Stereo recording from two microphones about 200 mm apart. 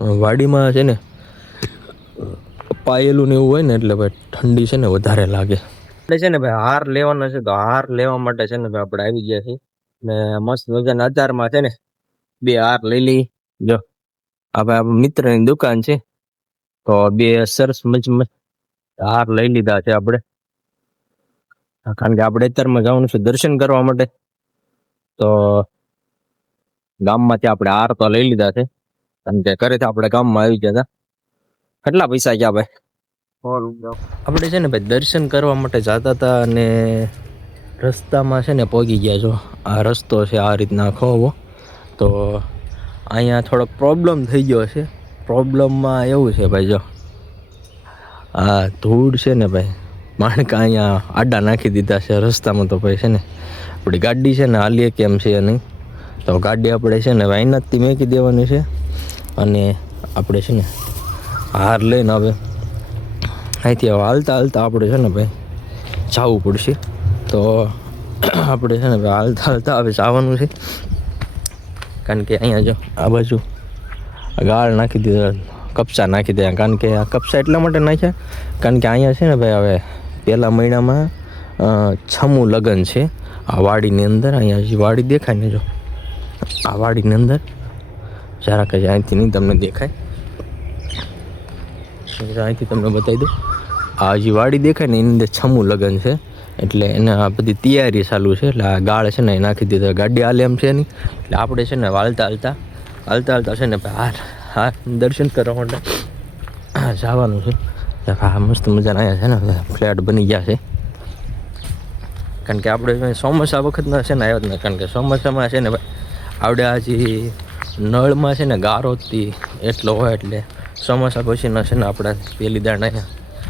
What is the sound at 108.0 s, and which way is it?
Speech, 10° left (ahead or behind).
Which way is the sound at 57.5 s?
20° left (ahead or behind).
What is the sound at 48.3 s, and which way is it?
Speech, centre (ahead or behind).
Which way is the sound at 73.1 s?
5° left (ahead or behind).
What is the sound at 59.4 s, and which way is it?
Speech, 30° left (ahead or behind).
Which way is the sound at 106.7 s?
Centre (ahead or behind).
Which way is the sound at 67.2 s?
25° left (ahead or behind).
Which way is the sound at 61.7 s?
10° left (ahead or behind).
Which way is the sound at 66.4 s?
10° left (ahead or behind).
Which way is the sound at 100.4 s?
5° right (ahead or behind).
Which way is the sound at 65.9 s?
25° left (ahead or behind).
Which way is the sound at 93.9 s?
5° left (ahead or behind).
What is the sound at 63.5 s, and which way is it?
Speech, 5° left (ahead or behind).